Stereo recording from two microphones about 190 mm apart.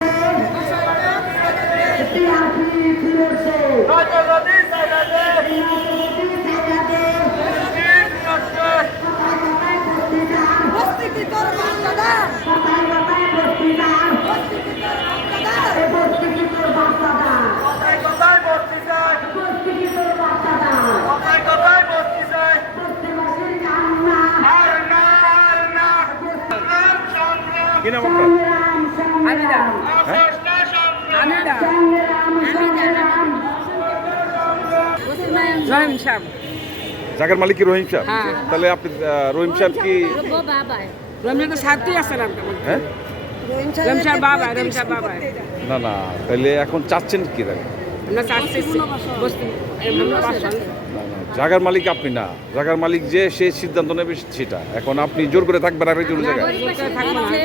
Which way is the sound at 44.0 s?
Centre (ahead or behind).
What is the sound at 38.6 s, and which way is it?
A man's voice, 5° right (ahead or behind).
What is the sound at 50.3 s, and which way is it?
A man's voice, 5° right (ahead or behind).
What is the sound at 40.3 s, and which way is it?
A woman's voice, 65° right (ahead or behind).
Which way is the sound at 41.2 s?
5° right (ahead or behind).